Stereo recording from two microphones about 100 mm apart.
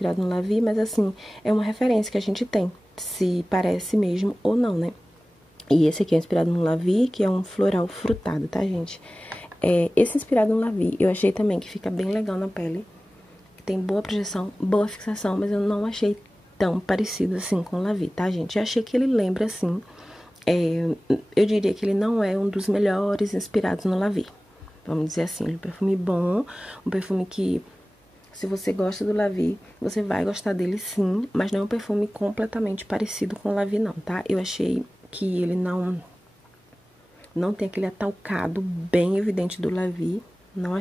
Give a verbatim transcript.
inspirado no Lavie, mas assim, é uma referência que a gente tem, se parece mesmo ou não, né? E esse aqui é inspirado no Lavie, que é um floral frutado, tá, gente? É, esse inspirado no Lavie, eu achei também que fica bem legal na pele. Tem boa projeção, boa fixação, mas eu não achei tão parecido assim com o Lavie, tá, gente? Eu achei que ele lembra, assim, é, eu diria que ele não é um dos melhores inspirados no Lavie. Vamos dizer assim, um perfume bom, um perfume que, se você gosta do Lavie, você vai gostar dele sim, mas não é um perfume completamente parecido com o Lavie não, tá? Eu achei que ele não, não tem aquele atalcado bem evidente do Lavie, não achei.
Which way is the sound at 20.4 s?
Centre (ahead or behind).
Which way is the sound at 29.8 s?
5° left (ahead or behind).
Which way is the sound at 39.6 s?
15° left (ahead or behind).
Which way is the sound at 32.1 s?
15° right (ahead or behind).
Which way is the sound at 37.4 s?
10° right (ahead or behind).